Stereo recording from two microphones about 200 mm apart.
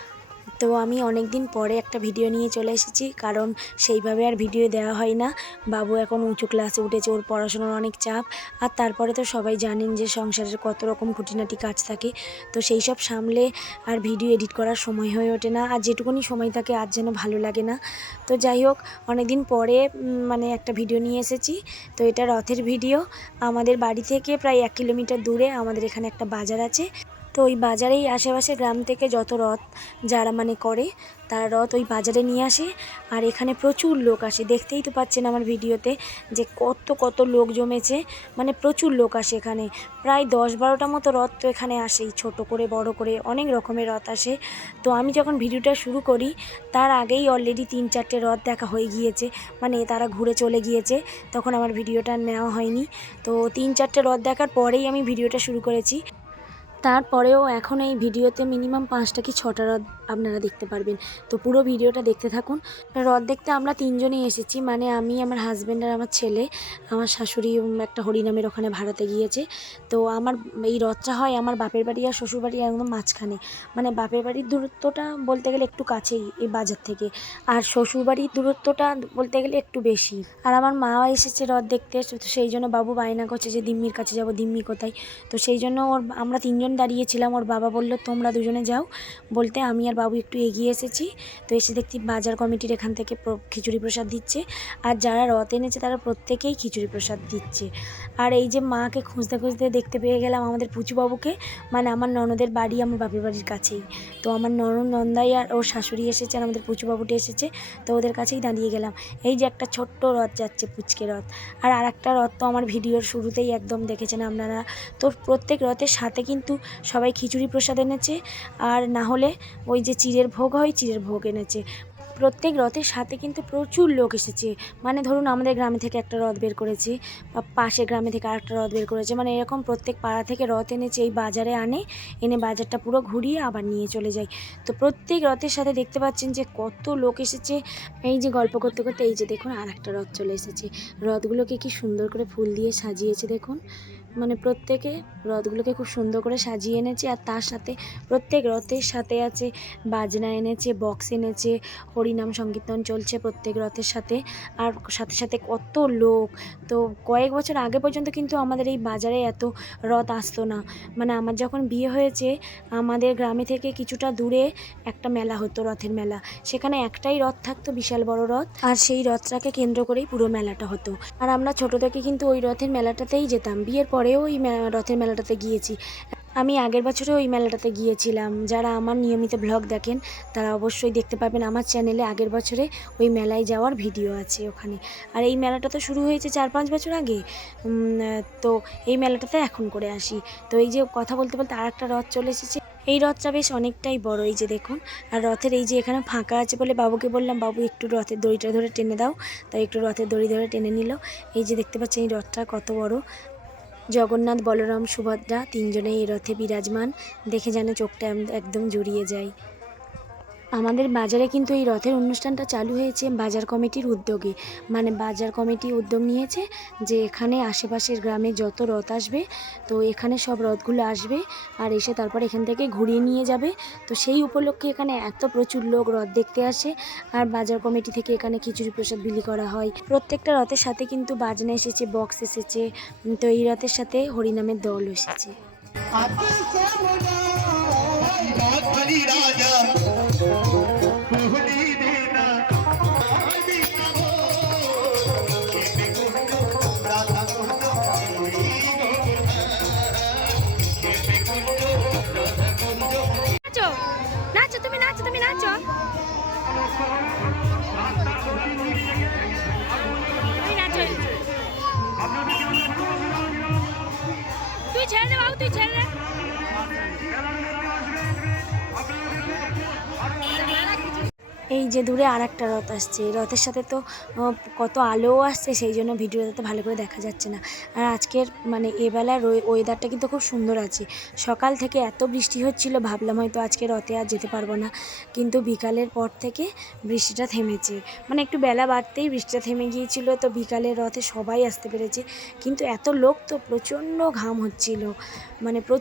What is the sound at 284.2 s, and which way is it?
Speech, 20° right (ahead or behind).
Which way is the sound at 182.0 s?
10° right (ahead or behind).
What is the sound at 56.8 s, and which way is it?
Speech, 10° right (ahead or behind).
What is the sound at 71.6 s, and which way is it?
Speech, 10° left (ahead or behind).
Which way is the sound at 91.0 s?
5° left (ahead or behind).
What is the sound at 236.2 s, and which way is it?
Music, 35° right (ahead or behind).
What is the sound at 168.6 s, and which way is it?
A woman's voice, 20° left (ahead or behind).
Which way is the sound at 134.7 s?
15° right (ahead or behind).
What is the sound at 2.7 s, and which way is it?
Speech, 5° left (ahead or behind).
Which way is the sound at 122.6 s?
10° right (ahead or behind).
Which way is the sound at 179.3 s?
Centre (ahead or behind).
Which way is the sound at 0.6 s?
Centre (ahead or behind).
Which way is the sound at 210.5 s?
5° right (ahead or behind).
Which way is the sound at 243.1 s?
50° right (ahead or behind).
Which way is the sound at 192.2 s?
15° right (ahead or behind).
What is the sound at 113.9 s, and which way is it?
A woman's voice, 5° left (ahead or behind).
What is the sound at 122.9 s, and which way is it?
A woman's voice, 10° left (ahead or behind).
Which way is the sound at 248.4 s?
20° right (ahead or behind).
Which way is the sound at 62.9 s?
10° left (ahead or behind).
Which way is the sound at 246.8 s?
20° right (ahead or behind).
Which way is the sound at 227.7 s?
15° right (ahead or behind).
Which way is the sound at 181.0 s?
10° right (ahead or behind).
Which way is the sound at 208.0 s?
5° right (ahead or behind).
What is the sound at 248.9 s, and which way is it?
Music, 45° right (ahead or behind).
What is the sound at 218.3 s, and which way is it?
A woman's voice, 20° right (ahead or behind).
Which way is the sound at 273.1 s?
5° left (ahead or behind).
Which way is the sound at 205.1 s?
5° right (ahead or behind).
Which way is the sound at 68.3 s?
10° right (ahead or behind).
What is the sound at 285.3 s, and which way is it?
A woman's voice, 10° right (ahead or behind).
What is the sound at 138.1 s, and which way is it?
A woman's voice, 5° left (ahead or behind).